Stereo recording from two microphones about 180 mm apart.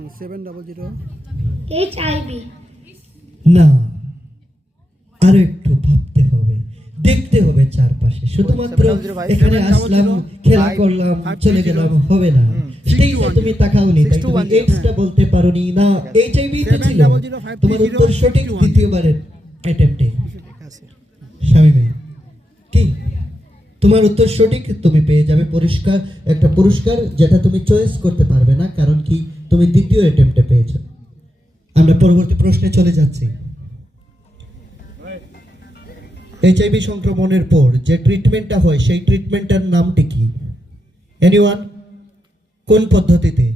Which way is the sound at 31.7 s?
35° right (ahead or behind).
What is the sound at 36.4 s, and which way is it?
A man's voice, 80° right.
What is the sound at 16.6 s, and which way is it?
Speech, 80° right.